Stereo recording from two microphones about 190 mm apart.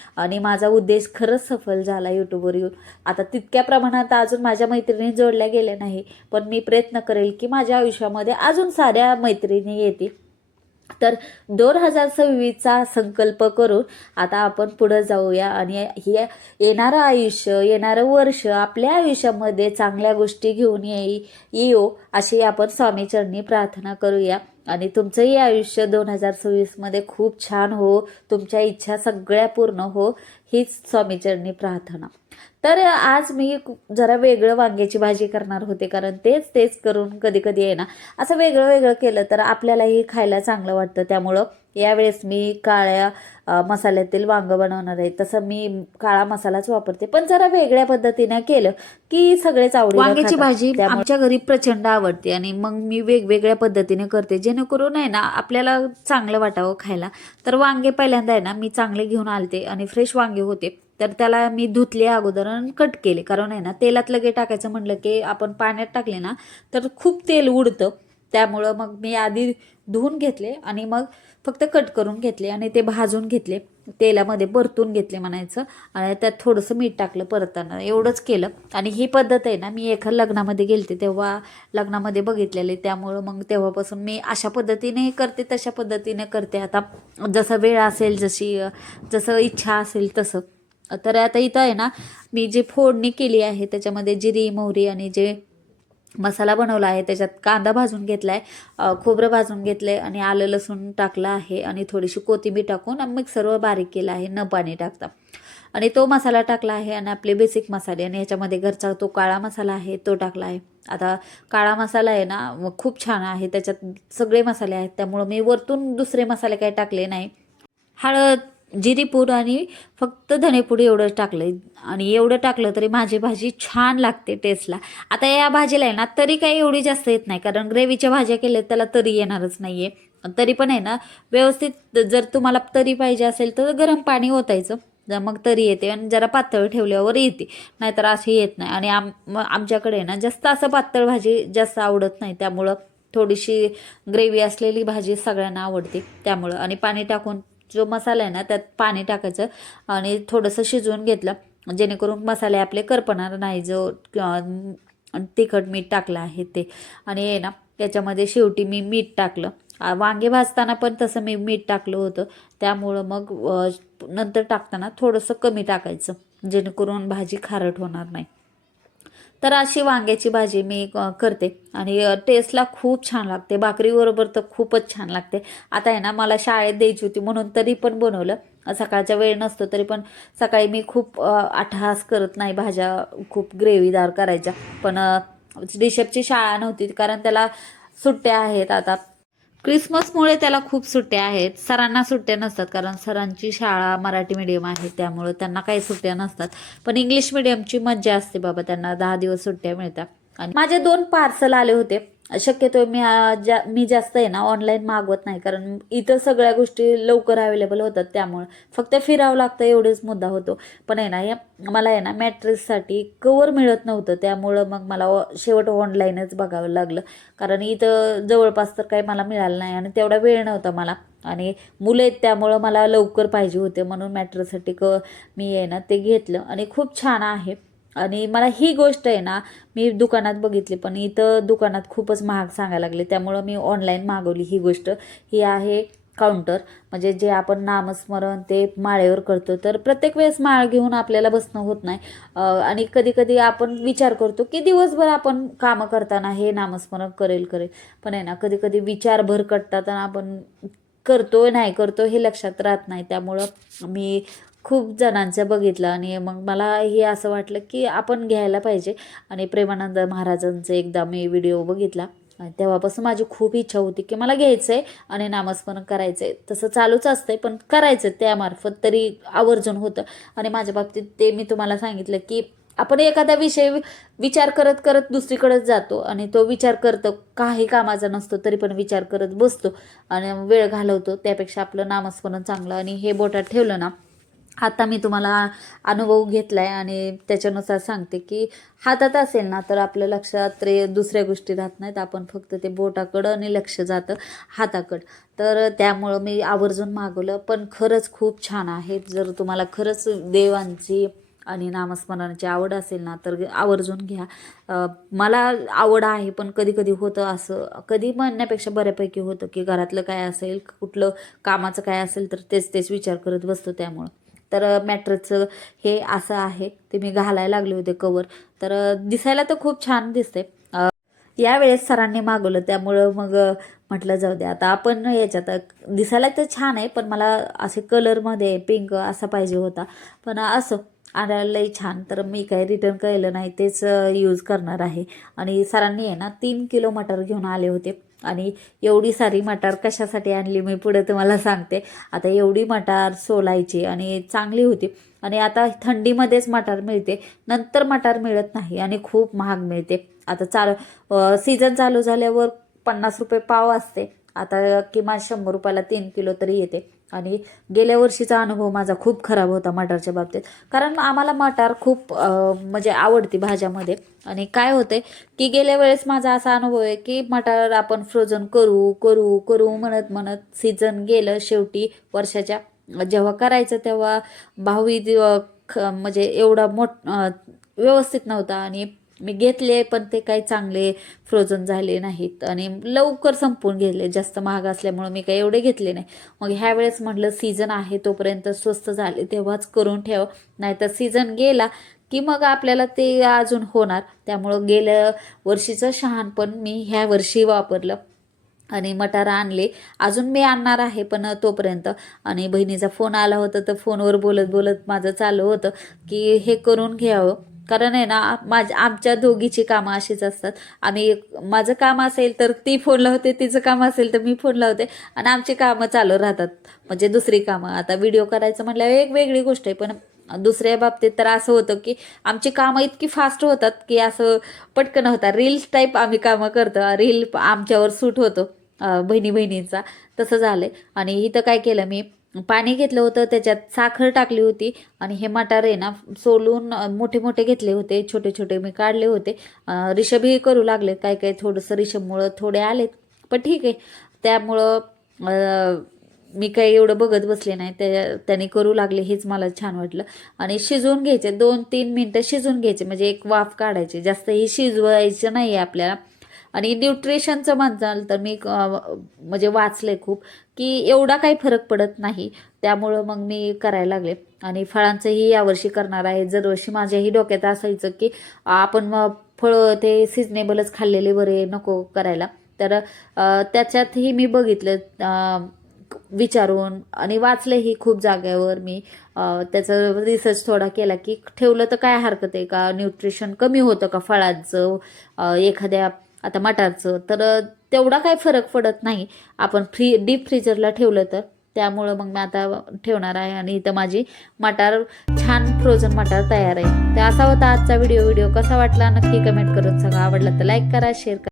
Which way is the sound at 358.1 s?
15° left (ahead or behind).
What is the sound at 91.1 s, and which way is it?
Speech, centre (ahead or behind).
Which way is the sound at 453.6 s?
5° right (ahead or behind).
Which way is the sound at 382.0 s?
5° right (ahead or behind).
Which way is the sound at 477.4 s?
10° right (ahead or behind).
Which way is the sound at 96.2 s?
Centre (ahead or behind).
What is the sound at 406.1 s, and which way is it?
Speech, 5° right (ahead or behind).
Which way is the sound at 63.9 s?
5° left (ahead or behind).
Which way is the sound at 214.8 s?
10° left (ahead or behind).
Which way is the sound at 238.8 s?
10° left (ahead or behind).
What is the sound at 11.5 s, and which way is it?
A woman's voice, 5° left (ahead or behind).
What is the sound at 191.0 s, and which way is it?
A woman's voice, 10° left (ahead or behind).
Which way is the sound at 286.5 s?
5° left (ahead or behind).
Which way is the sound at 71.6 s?
Centre (ahead or behind).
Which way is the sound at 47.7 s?
10° left (ahead or behind).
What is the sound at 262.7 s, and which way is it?
A woman's voice, 5° left (ahead or behind).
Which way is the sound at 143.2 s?
5° left (ahead or behind).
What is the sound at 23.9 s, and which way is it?
A woman's voice, 5° left (ahead or behind).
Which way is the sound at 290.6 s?
5° right (ahead or behind).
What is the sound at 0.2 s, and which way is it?
A woman's voice, 10° left (ahead or behind).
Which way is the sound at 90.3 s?
15° right (ahead or behind).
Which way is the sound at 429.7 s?
5° right (ahead or behind).